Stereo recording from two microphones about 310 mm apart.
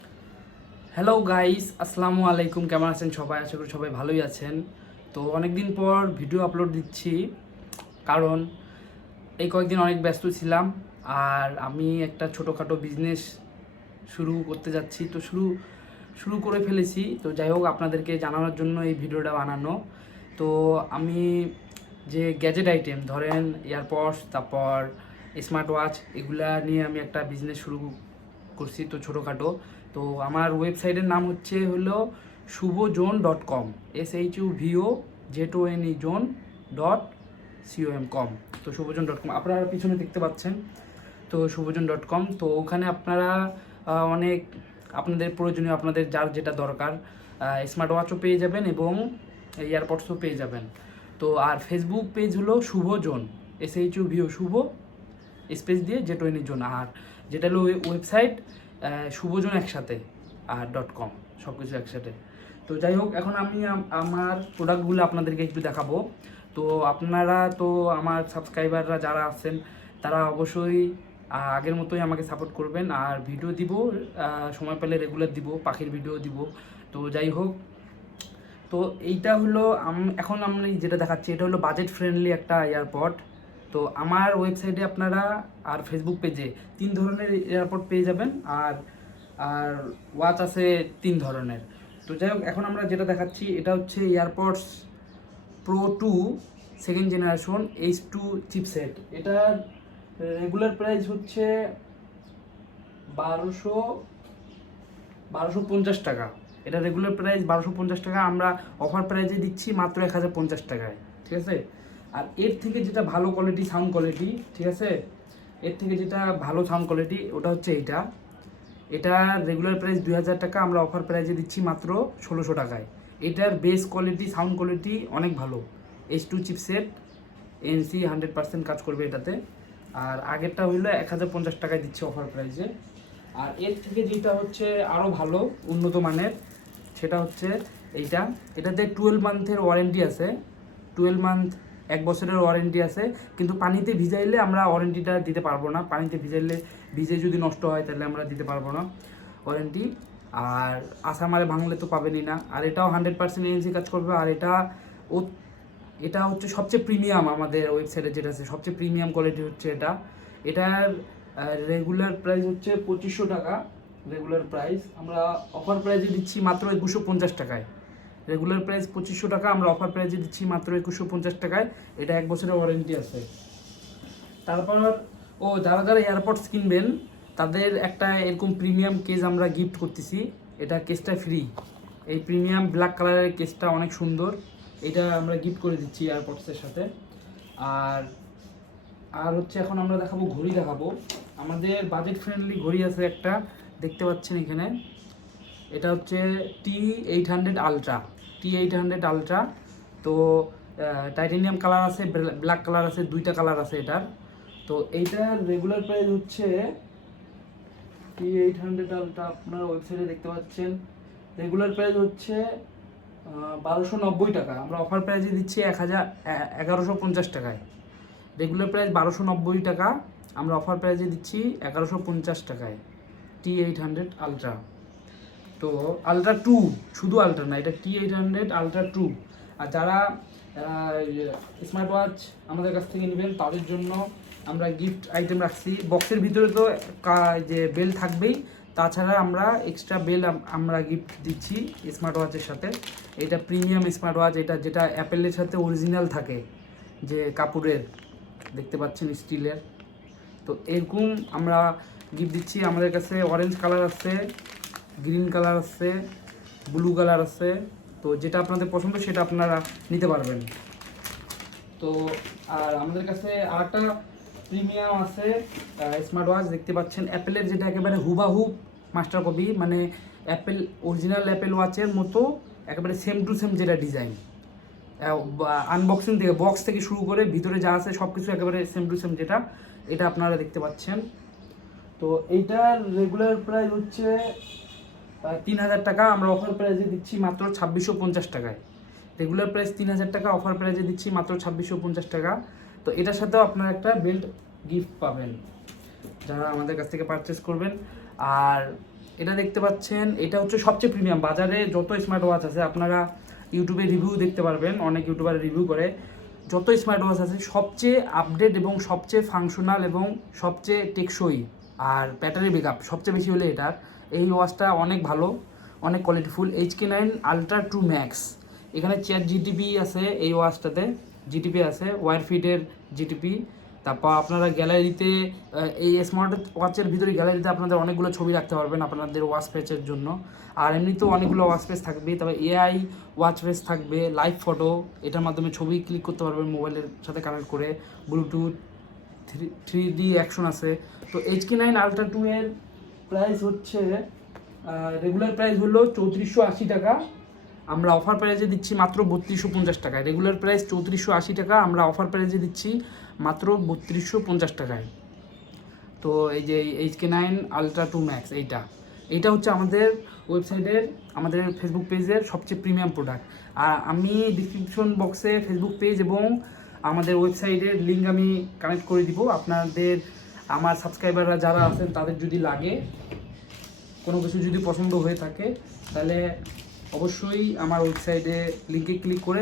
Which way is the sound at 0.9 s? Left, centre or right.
Centre.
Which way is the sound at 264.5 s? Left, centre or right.
Centre.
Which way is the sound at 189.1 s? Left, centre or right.
Centre.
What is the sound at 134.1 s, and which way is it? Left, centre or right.
Speech, centre.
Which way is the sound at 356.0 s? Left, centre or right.
Centre.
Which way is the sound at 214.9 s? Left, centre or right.
Centre.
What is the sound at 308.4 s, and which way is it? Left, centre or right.
Speech, centre.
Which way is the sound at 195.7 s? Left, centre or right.
Centre.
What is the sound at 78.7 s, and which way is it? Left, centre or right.
Speech, centre.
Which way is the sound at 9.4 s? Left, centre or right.
Centre.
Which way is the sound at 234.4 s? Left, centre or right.
Centre.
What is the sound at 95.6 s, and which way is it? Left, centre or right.
A man's voice, centre.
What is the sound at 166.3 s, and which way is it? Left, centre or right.
A man's voice, centre.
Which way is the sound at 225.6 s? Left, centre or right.
Centre.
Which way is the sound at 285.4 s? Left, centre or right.
Centre.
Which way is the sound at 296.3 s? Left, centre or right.
Centre.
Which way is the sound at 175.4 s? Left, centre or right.
Centre.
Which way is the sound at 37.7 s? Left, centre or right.
Centre.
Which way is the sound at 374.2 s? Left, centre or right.
Centre.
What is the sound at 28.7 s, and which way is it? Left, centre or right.
Speech, centre.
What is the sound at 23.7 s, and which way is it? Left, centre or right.
Speech, centre.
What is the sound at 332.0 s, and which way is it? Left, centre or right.
A man's voice, centre.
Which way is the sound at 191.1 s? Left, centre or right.
Left.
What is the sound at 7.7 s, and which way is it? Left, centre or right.
Typing, centre.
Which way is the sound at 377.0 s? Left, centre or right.
Centre.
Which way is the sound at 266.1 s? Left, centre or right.
Centre.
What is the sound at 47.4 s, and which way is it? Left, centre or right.
A man's voice, centre.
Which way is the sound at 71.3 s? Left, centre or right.
Centre.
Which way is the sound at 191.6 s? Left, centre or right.
Centre.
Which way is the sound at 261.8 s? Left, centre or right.
Centre.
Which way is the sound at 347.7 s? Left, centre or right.
Centre.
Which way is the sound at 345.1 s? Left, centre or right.
Centre.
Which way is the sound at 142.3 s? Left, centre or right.
Centre.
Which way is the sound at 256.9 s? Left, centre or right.
Centre.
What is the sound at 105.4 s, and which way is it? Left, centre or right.
A man's voice, centre.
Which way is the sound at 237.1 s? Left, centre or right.
Centre.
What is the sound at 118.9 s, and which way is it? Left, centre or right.
Speech, centre.